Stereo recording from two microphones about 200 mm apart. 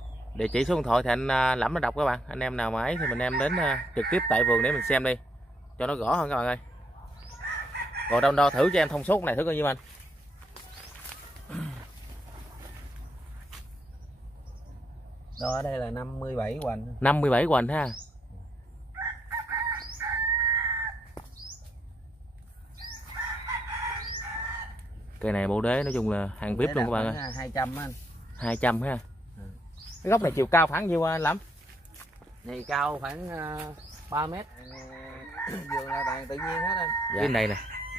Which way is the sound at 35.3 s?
15° left (ahead or behind).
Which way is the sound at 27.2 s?
20° left (ahead or behind).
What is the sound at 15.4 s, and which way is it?
Speech, 5° left (ahead or behind).